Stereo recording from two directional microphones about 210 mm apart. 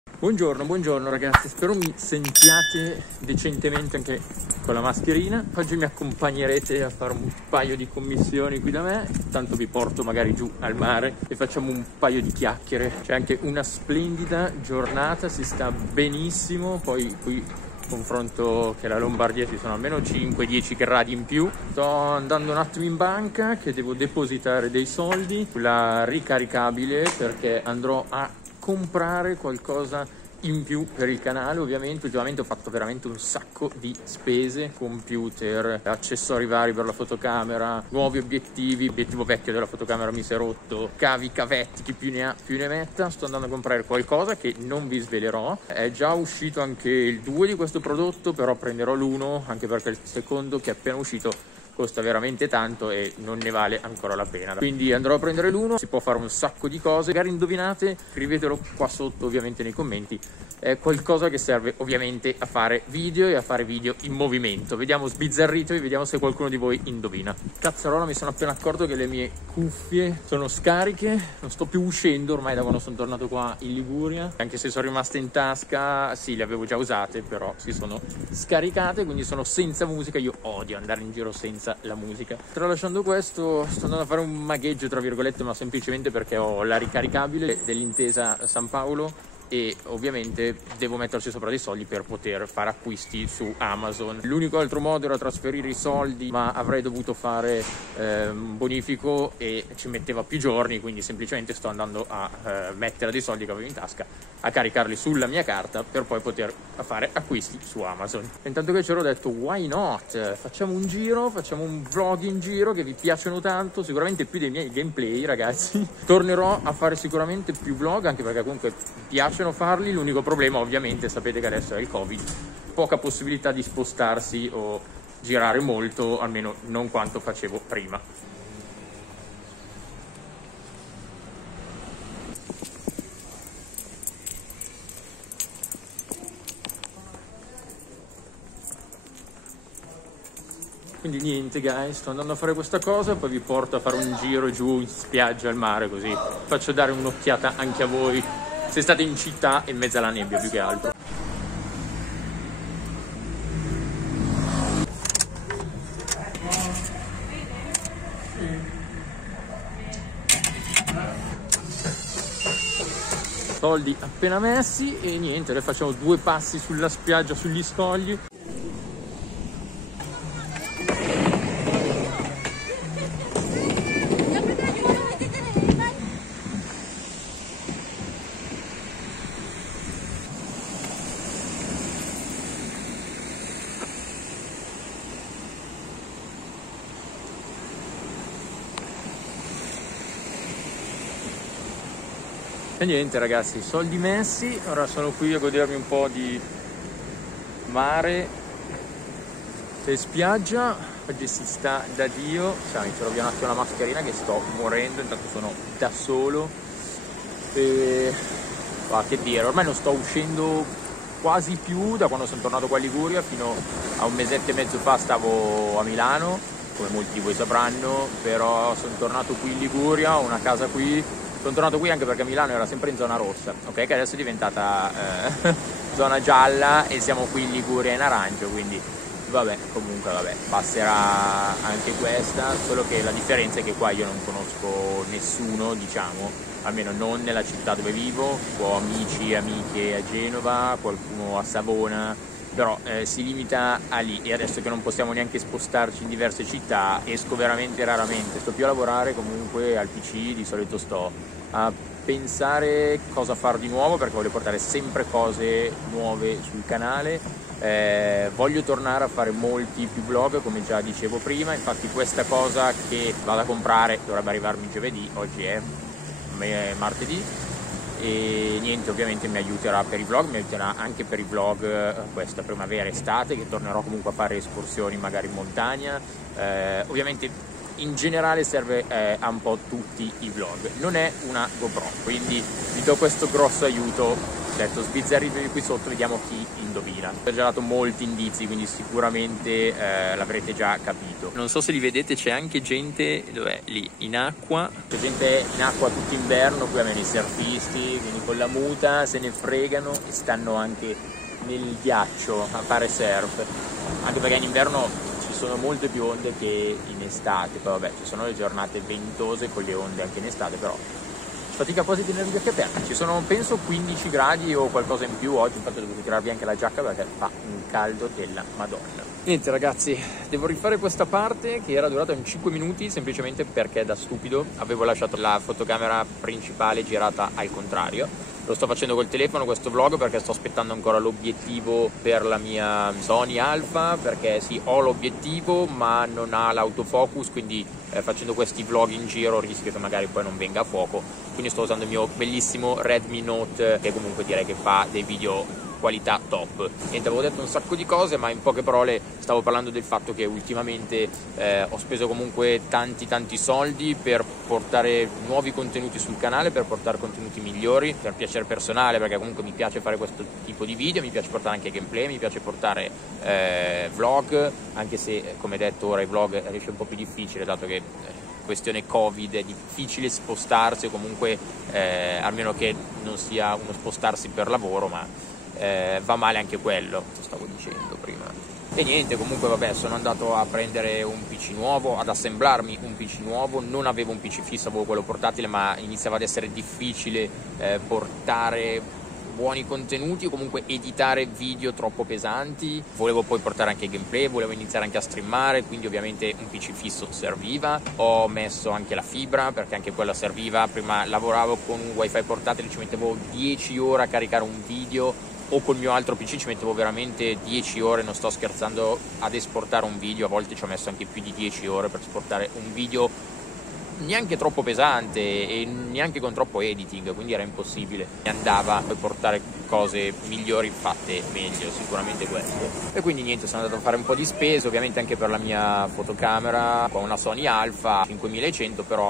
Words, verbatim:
Buongiorno, buongiorno ragazzi, spero mi sentiate decentemente anche con la mascherina. Oggi mi accompagnerete a fare un paio di commissioni qui da me, tanto vi porto magari giù al mare e facciamo un paio di chiacchiere. C'è anche una splendida giornata, si sta benissimo, poi qui confronto che la Lombardia ci sono almeno cinque dieci gradi in più. Sto andando un attimo in banca che devo depositare dei soldi sulla ricaricabile perché andrò a comprare qualcosa in più per il canale. Ovviamente ultimamente ho fatto veramente un sacco di spese, computer, accessori vari per la fotocamera, nuovi obiettivi, l'obiettivo vecchio della fotocamera mi si è rotto, cavi, cavetti, chi più ne ha più ne metta. Sto andando a comprare qualcosa che non vi svelerò. È già uscito anche il due di questo prodotto, però prenderò l'uno anche perché il secondo che è appena uscito costa veramente tanto e non ne vale ancora la pena, quindi andrò a prendere l'uno. Si può fare un sacco di cose, magari indovinate, scrivetelo qua sotto ovviamente nei commenti. È qualcosa che serve ovviamente a fare video e a fare video in movimento. Vediamo, sbizzarritevi, vediamo se qualcuno di voi indovina. Cazzarola, mi sono appena accorto che le mie cuffie sono scariche, non sto più uscendo ormai da quando sono tornato qua in Liguria, anche se sono rimaste in tasca. Sì, le avevo già usate, però si sono scaricate, quindi sono senza musica. Io odio andare in giro senza la musica. Tralasciando questo, sto andando a fare un magheggio tra virgolette, ma semplicemente perché ho la ricaricabile dell'Intesa San Paolo e ovviamente devo metterci sopra dei soldi per poter fare acquisti su Amazon. L'unico altro modo era trasferire i soldi, ma avrei dovuto fare eh, un bonifico e ci metteva più giorni, quindi semplicemente sto andando a eh, mettere dei soldi che avevo in tasca, a caricarli sulla mia carta per poi poter fare acquisti su Amazon. E intanto che c'ero detto why not? Facciamo un giro, facciamo un vlog in giro che vi piacciono tanto, sicuramente più dei miei gameplay ragazzi. Tornerò a fare sicuramente più vlog anche perché comunque mi piace farli. L'unico problema ovviamente sapete che adesso è il Covid, poca possibilità di spostarsi o girare molto, almeno non quanto facevo prima. Quindi niente guys, sto andando a fare questa cosa, poi vi porto a fare un giro giù in spiaggia al mare, così faccio dare un'occhiata anche a voi se state in città e in mezzo alla nebbia più che altro. Soldi appena messi e niente, le facciamo due passi sulla spiaggia, sugli scogli. E niente ragazzi, soldi messi, ora sono qui a godermi un po' di mare e spiaggia. Oggi si sta da Dio, cioè mi trovo un attimo la mascherina che sto morendo, intanto sono da solo e bah, che dire, ormai non sto uscendo quasi più da quando sono tornato qua a Liguria. Fino a un mesetto e mezzo fa stavo a Milano, come molti di voi sapranno, però sono tornato qui in Liguria, ho una casa qui. Sono tornato qui anche perché Milano era sempre in zona rossa, ok? Che adesso è diventata eh, zona gialla e siamo qui in Liguria in arancio, quindi Vabbè, comunque vabbè, passerà anche questa, solo che la differenza è che qua io non conosco nessuno, diciamo, almeno non nella città dove vivo. Ho amici e amiche a Genova, qualcuno a Savona, però eh, si limita a lì, e adesso che non possiamo neanche spostarci in diverse città, esco veramente raramente, sto più a lavorare comunque al P C, di solito sto a pensare cosa fare di nuovo perché voglio portare sempre cose nuove sul canale. Eh, voglio tornare a fare molti più vlog come già dicevo prima, infatti questa cosa che vado a comprare dovrebbe arrivarmi giovedì, oggi è martedì, e niente, ovviamente mi aiuterà per i vlog, mi aiuterà anche per i vlog questa primavera estate, che tornerò comunque a fare escursioni magari in montagna. Eh, ovviamente in generale serve eh, a un po' tutti i vlog, non è una GoPro, quindi vi do questo grosso aiuto. Detto, sbizzarritevi qui sotto, vediamo chi indovina. Ho già dato molti indizi, quindi sicuramente eh, l'avrete già capito. Non so se li vedete, c'è anche gente, dov'è? Lì, in acqua. C'è gente in acqua tutto inverno, qui abbiamo i surfisti, quindi con la muta se ne fregano e stanno anche nel ghiaccio a fare surf. Anche perché in inverno ci sono molte più onde che in estate. Poi vabbè, ci sono le giornate ventose con le onde anche in estate, però fatica quasi a tenere gli occhi aperti. Ci sono penso quindici gradi o qualcosa in più oggi, infatti ho dovuto tirarvi anche la giacca perché fa un caldo della Madonna. Niente ragazzi, devo rifare questa parte che era durata in cinque minuti semplicemente perché da stupido avevo lasciato la fotocamera principale girata al contrario. Lo sto facendo col telefono questo vlog perché sto aspettando ancora l'obiettivo per la mia Sony Alpha, perché sì, ho l'obiettivo ma non ha l'autofocus, quindi eh, facendo questi vlog in giro rischio che magari poi non venga a fuoco, quindi sto usando il mio bellissimo Redmi Note, che comunque direi che fa dei video qualità top. Niente, avevo detto un sacco di cose, ma in poche parole stavo parlando del fatto che ultimamente eh, ho speso comunque tanti tanti soldi per portare nuovi contenuti sul canale, per portare contenuti migliori, per piacere personale, perché comunque mi piace fare questo tipo di video, mi piace portare anche gameplay, mi piace portare eh, vlog, anche se come detto ora i vlog riesce un po' più difficile, dato che eh, questione Covid è difficile spostarsi, o comunque eh, almeno che non sia uno spostarsi per lavoro, ma Eh, va male anche quello, stavo dicendo prima. E niente, comunque vabbè, sono andato a prendere un P C nuovo, ad assemblarmi un P C nuovo. Non avevo un P C fisso, avevo quello portatile, ma iniziava ad essere difficile eh, portare buoni contenuti o comunque editare video troppo pesanti. Volevo poi portare anche gameplay, volevo iniziare anche a streamare, quindi ovviamente un P C fisso serviva. Ho messo anche la fibra perché anche quella serviva. Prima lavoravo con un wifi portatile, ci mettevo dieci ore a caricare un video, o col mio altro P C ci mettevo veramente dieci ore, non sto scherzando, ad esportare un video. A volte ci ho messo anche più di dieci ore per esportare un video neanche troppo pesante e neanche con troppo editing, quindi era impossibile, mi andava a portare cose migliori fatte meglio, sicuramente questo. E quindi niente, sono andato a fare un po' di spese, ovviamente anche per la mia fotocamera, con una Sony Alpha cinquemila cento, però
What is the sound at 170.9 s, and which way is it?
Music, centre (ahead or behind).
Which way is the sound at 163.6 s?
20° right (ahead or behind).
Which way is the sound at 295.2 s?
15° right (ahead or behind).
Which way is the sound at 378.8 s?
15° right (ahead or behind).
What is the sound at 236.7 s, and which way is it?
Speech, 15° right (ahead or behind).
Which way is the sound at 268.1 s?
15° right (ahead or behind).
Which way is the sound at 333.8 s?
5° right (ahead or behind).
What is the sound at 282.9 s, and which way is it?
Speech, 10° right (ahead or behind).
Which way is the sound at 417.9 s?
5° right (ahead or behind).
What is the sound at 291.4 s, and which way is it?
Speech, centre (ahead or behind).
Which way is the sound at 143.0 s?
10° right (ahead or behind).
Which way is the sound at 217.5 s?
10° right (ahead or behind).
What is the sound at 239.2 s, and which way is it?
Speech, 10° right (ahead or behind).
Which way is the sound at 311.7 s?
15° right (ahead or behind).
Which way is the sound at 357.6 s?
5° right (ahead or behind).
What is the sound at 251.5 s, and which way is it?
Speech, 10° right (ahead or behind).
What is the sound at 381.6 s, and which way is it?
Speech, 10° right (ahead or behind).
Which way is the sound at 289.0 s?
10° right (ahead or behind).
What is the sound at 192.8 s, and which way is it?
Speech, 10° right (ahead or behind).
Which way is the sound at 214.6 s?
10° right (ahead or behind).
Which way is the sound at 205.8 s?
10° right (ahead or behind).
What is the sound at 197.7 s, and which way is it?
Speech, 5° left (ahead or behind).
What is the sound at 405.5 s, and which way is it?
Speech, 5° right (ahead or behind).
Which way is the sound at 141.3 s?
15° right (ahead or behind).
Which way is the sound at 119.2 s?
15° right (ahead or behind).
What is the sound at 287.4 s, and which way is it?
Speech, 15° right (ahead or behind).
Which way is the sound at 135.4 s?
5° right (ahead or behind).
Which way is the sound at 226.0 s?
10° right (ahead or behind).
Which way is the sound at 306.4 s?
20° right (ahead or behind).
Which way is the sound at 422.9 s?
10° right (ahead or behind).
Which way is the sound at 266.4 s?
15° right (ahead or behind).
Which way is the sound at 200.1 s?
10° right (ahead or behind).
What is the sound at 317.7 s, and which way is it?
Speech, 15° right (ahead or behind).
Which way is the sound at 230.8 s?
10° right (ahead or behind).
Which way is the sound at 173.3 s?
35° left (ahead or behind).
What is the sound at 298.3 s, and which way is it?
Speech, 15° right (ahead or behind).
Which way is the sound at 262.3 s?
10° right (ahead or behind).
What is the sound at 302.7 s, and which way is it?
Speech, 15° right (ahead or behind).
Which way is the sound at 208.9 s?
10° right (ahead or behind).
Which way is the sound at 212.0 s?
10° right (ahead or behind).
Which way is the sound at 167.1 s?
15° right (ahead or behind).